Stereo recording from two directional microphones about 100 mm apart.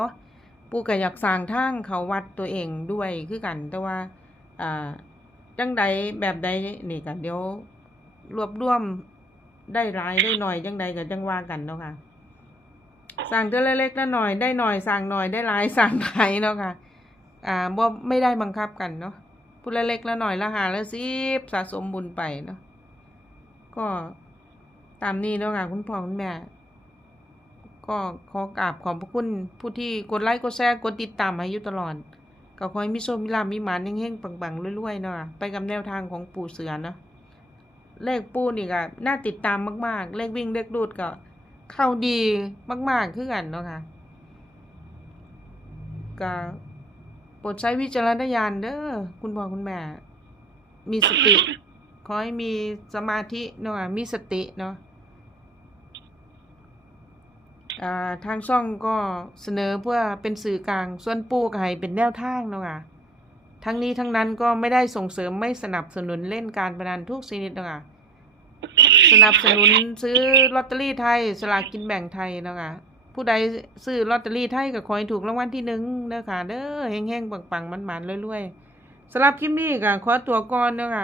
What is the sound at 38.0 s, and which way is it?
A woman's voice, 5° left (ahead or behind).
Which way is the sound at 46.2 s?
5° left (ahead or behind).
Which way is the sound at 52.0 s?
Centre (ahead or behind).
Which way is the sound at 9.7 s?
20° left (ahead or behind).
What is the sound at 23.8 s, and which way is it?
A woman's voice, 15° left (ahead or behind).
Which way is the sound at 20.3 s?
5° left (ahead or behind).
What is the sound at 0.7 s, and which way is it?
A woman's voice, 15° left (ahead or behind).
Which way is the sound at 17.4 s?
Centre (ahead or behind).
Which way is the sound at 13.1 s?
15° left (ahead or behind).